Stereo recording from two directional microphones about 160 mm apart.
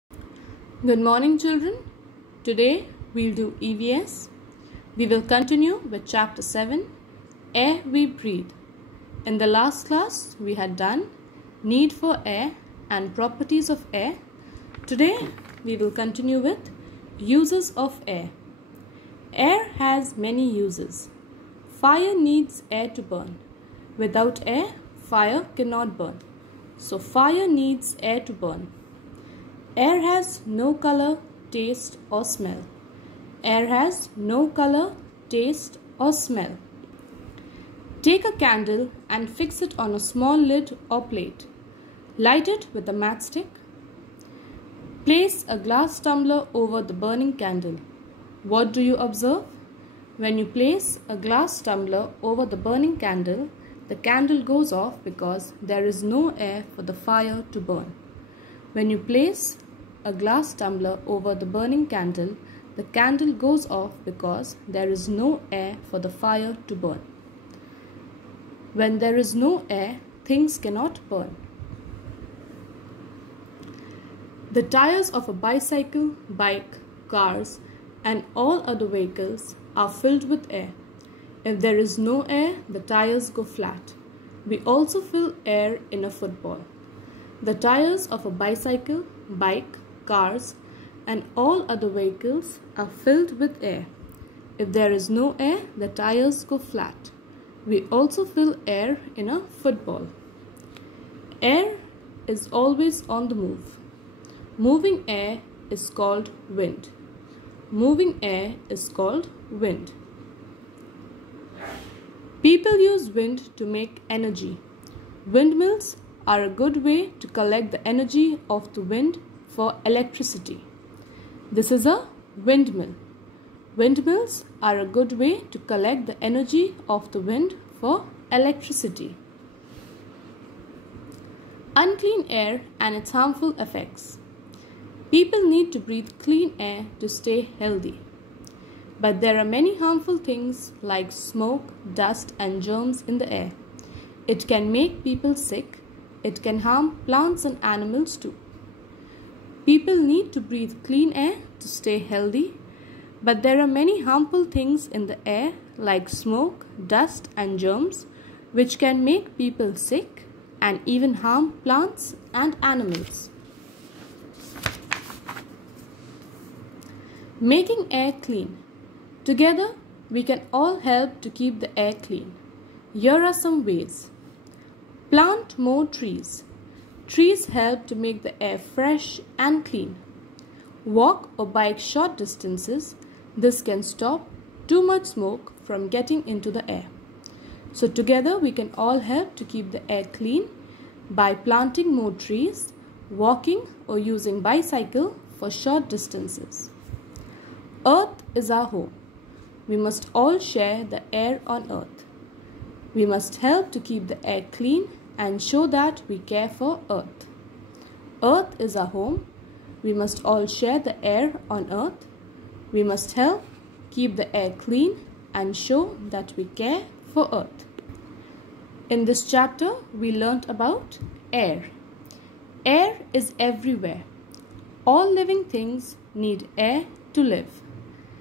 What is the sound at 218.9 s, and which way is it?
A woman's voice, 40° left (ahead or behind).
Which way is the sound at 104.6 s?
30° left (ahead or behind).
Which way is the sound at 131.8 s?
35° left (ahead or behind).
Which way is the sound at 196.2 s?
15° left (ahead or behind).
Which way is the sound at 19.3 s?
40° left (ahead or behind).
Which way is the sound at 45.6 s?
45° left (ahead or behind).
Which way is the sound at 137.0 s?
35° left (ahead or behind).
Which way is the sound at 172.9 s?
40° left (ahead or behind).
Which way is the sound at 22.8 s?
40° left (ahead or behind).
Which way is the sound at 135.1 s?
40° left (ahead or behind).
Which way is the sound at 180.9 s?
40° left (ahead or behind).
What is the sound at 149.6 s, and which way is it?
A woman's voice, 40° left (ahead or behind).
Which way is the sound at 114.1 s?
40° left (ahead or behind).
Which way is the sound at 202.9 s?
40° left (ahead or behind).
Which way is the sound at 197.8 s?
40° left (ahead or behind).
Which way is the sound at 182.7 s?
45° left (ahead or behind).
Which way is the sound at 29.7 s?
40° left (ahead or behind).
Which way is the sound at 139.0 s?
45° left (ahead or behind).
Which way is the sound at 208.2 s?
40° left (ahead or behind).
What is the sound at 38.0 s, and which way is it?
A woman's voice, 40° left (ahead or behind).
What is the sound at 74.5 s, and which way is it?
A woman's voice, 45° left (ahead or behind).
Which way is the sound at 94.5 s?
50° left (ahead or behind).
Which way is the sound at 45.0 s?
45° left (ahead or behind).